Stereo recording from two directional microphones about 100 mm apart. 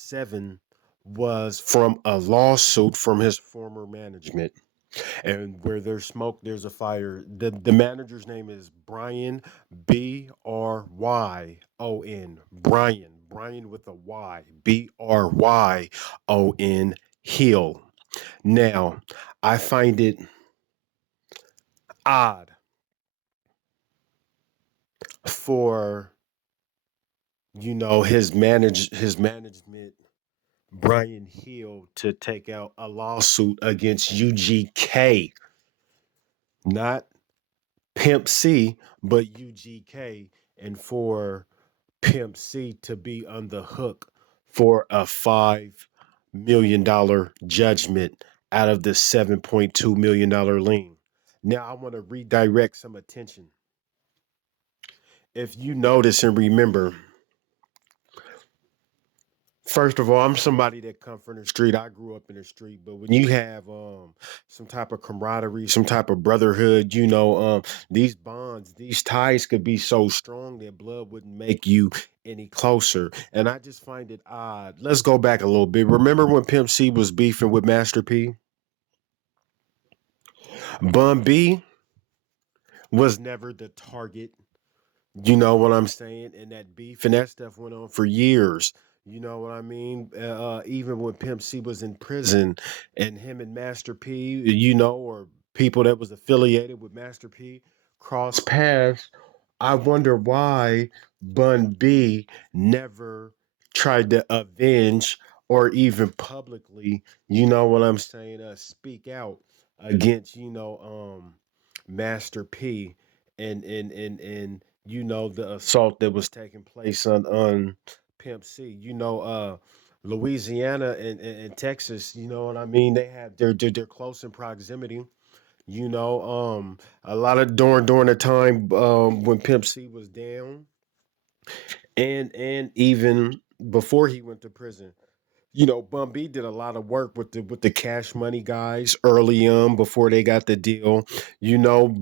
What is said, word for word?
seven was from a lawsuit from his former management. And where there's smoke, there's a fire. The the manager's name is Brian, B R Y O N. Brian. Brian with a Y. B R Y O N Hill. Now, I find it odd for, you know, his manage his management, Brian Hill, to take out a lawsuit against U G K, not Pimp C, but U G K, and for Pimp C to be on the hook for a five million dollars judgment out of the seven point two million dollars lien. Now, I want to redirect some attention. If you notice and remember, first of all, I'm somebody that come from the street. I grew up in the street, but when you have um some type of camaraderie, some type of brotherhood, you know, um these bonds, these ties could be so strong that blood wouldn't make you any closer. And I just find it odd. Let's go back a little bit. Remember when Pimp C was beefing with Master P? Bun B was never the target. You know what I'm saying? And that beef and that stuff went on for years. You know what I mean? Uh, even when Pimp C was in prison and him and Master P, you know, or people that was affiliated with Master P crossed paths, I wonder why Bun B never tried to avenge or even publicly, you know what I'm saying, uh, speak out against, you know, um, Master P and, and, and, and, you know, the assault that was taking place on, on Pimp C. You know, uh, Louisiana and, and, and Texas, you know what I mean? They have, they're, they're, they're close in proximity. You know, um, a lot of during, during the time um, when Pimp C was down and, and even before he went to prison, you know, Bun B did a lot of work with the, with the Cash Money guys early on before they got the deal, you know.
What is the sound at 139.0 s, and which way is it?
Speech, 40° right (ahead or behind).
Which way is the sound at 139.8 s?
50° right (ahead or behind).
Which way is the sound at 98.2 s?
50° right (ahead or behind).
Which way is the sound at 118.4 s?
20° right (ahead or behind).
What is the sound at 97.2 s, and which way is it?
Speech, 30° right (ahead or behind).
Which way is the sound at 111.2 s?
20° right (ahead or behind).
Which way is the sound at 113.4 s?
10° right (ahead or behind).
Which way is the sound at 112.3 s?
25° right (ahead or behind).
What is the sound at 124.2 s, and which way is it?
Speech, 20° right (ahead or behind).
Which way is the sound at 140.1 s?
35° right (ahead or behind).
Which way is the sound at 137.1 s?
30° right (ahead or behind).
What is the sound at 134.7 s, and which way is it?
Speech, 5° right (ahead or behind).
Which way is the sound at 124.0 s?
10° right (ahead or behind).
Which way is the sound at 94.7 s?
30° right (ahead or behind).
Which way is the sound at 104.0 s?
25° right (ahead or behind).